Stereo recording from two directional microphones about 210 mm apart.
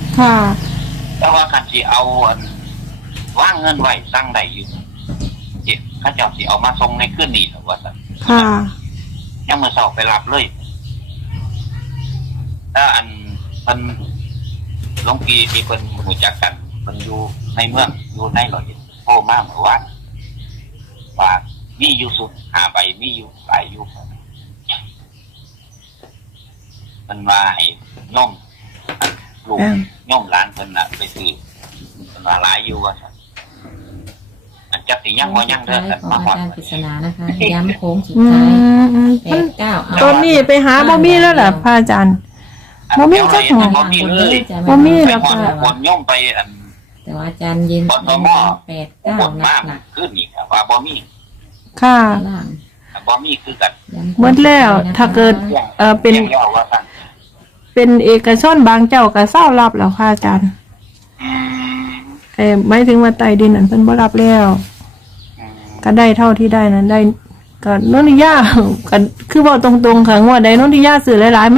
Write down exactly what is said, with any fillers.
ค่ะแต่ว่าการสิเอาว่างเงินไว้ตั้งใดอยู่เจ็บข้าเจ้าสิเอามาส่งในคืนนี้หรือว่าสักค่ะยังมือสอบไปรับเลยถ้าอันมันหลวงพี่ที่คนหูจักกันมันอยู่ในเมืองอยู่ในหลอดโอ้มากเหมือนว่าว่ามีอยู่สุดหาไปมีอยู่หลายอยู่มันมาให้ย่อมลูกย่อมร้านคนน่ะไปซื้อมันมาหลายอยู่ว่าอันจับตียังว่ายังเดินกันมาหอดปริศนานะคะย้ำโค้งสุดท้ายแปดเก้าตอนนี้ไปหาบ่มีแล้วล่ะพระอาจารย์บ่มีจักหน่อยบ่มีเลยบ่มีแล้วก็คนย่อมไปอันแต่ว่าอาจารย์เย็นแปดเก้าหนักหนักขึ้นอีกว่าบ่มีค่ะบ่มีคือกันหมดแล้วถ้าเกิดเอ่อเป็นเป็นเอกชนบางเจ้าก็เศร้ารับแล้วค่ะอาจารย์เอ่อหมายถึงว่าใต้ดินนั่นเพิ่นบ่รับแล้วก็ได้เท่าที่ได้นั้นได้ก็โนนทิยาก็คือเว้าตรงๆค่ะว่าได้โนนทิยาซื้อหลายๆ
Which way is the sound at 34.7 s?
45° right (ahead or behind).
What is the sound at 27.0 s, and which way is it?
Speech, 45° right (ahead or behind).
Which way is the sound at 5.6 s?
45° right (ahead or behind).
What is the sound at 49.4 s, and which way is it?
A man's voice, 45° right (ahead or behind).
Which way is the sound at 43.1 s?
45° right (ahead or behind).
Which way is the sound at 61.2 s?
45° right (ahead or behind).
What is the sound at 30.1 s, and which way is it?
Speech, 45° right (ahead or behind).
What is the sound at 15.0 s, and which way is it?
A man's voice, 45° right (ahead or behind).